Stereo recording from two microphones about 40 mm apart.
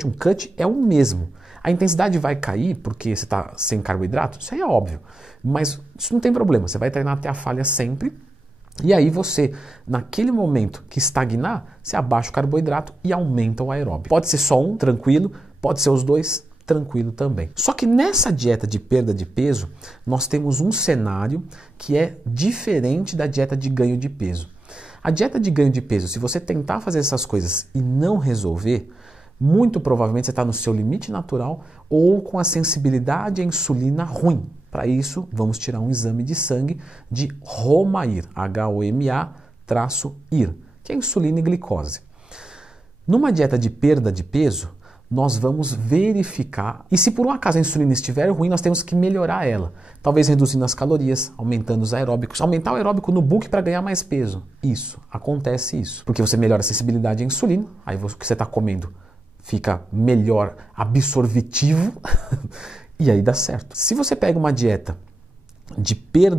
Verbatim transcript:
O cut é o mesmo. A intensidade vai cair porque você está sem carboidrato? Isso aí é óbvio. Mas isso não tem problema. Você vai treinar até a falha sempre. E aí você, naquele momento que estagnar, você abaixa o carboidrato e aumenta o aeróbio. Pode ser só um, tranquilo. Pode ser os dois, tranquilo também. Só que nessa dieta de perda de peso, nós temos um cenário que é diferente da dieta de ganho de peso. A dieta de ganho de peso, se você tentar fazer essas coisas e não resolver, muito provavelmente você está no seu limite natural ou com a sensibilidade à insulina ruim. Para isso, vamos tirar um exame de sangue de HOMA-I R, H O M A I R, que é insulina e glicose. Numa dieta de perda de peso, nós vamos verificar, e se por um acaso a insulina estiver ruim, nós temos que melhorar ela. Talvez reduzindo as calorias, aumentando os aeróbicos, aumentar o aeróbico no bulk para ganhar mais peso. Isso, acontece isso. Porque você melhora a sensibilidade à insulina, aí o que você está comendo fica melhor absorvitivo, e aí dá certo. Se você pega uma dieta de perda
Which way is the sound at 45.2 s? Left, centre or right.
Right.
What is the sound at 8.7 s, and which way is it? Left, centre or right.
Speech, centre.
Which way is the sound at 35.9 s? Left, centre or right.
Right.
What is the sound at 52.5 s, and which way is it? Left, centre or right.
Speech, centre.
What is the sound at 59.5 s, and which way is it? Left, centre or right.
Speech, centre.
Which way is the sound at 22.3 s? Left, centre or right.
Centre.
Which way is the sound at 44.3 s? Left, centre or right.
Centre.